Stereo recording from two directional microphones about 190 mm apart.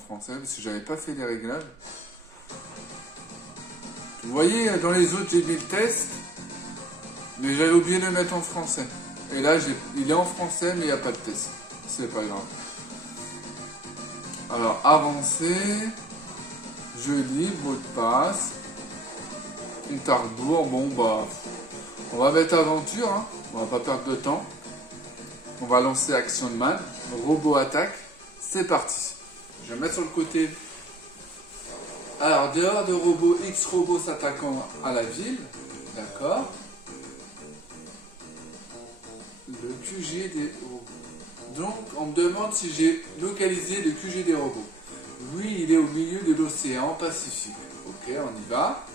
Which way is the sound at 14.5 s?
20° left (ahead or behind).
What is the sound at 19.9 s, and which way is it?
Speech, 20° left (ahead or behind).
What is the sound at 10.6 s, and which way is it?
Speech, 20° left (ahead or behind).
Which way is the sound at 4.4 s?
15° left (ahead or behind).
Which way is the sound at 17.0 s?
20° left (ahead or behind).